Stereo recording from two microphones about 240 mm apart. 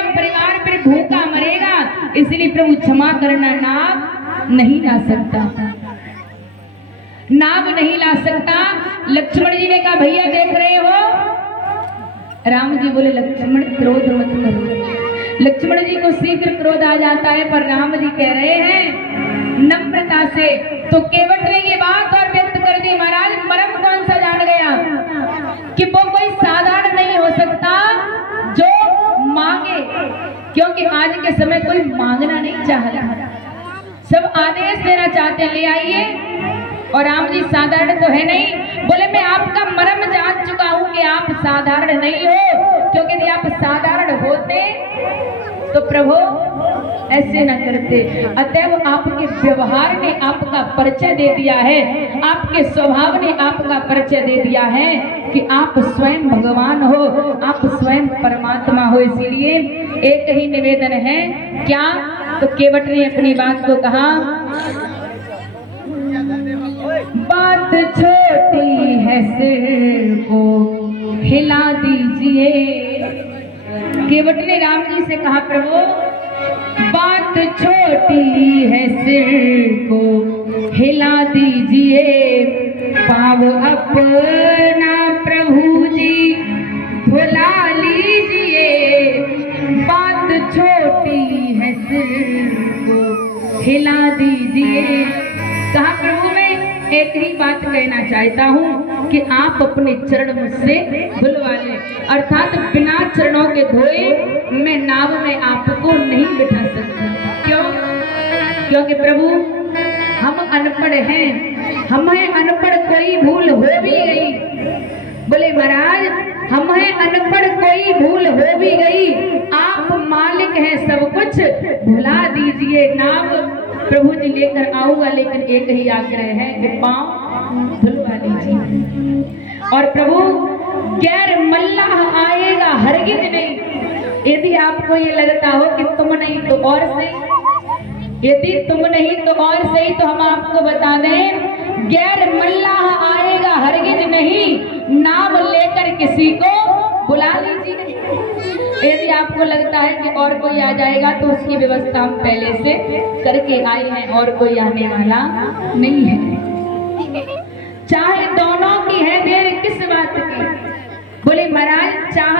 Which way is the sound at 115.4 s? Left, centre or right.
Left.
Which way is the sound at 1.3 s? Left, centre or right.
Left.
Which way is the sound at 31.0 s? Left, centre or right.
Centre.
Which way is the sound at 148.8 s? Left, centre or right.
Left.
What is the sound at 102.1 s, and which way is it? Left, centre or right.
A woman's voice, left.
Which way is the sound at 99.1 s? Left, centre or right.
Left.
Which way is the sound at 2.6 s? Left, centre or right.
Left.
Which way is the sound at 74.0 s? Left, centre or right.
Left.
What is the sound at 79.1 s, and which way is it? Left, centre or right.
A woman's voice, left.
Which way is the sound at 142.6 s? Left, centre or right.
Left.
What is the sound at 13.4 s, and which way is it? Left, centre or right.
A man's voice, right.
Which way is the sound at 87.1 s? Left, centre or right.
Left.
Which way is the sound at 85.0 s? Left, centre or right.
Left.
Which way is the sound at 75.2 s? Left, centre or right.
Right.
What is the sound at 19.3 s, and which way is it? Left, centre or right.
Music, right.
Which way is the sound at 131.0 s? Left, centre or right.
Left.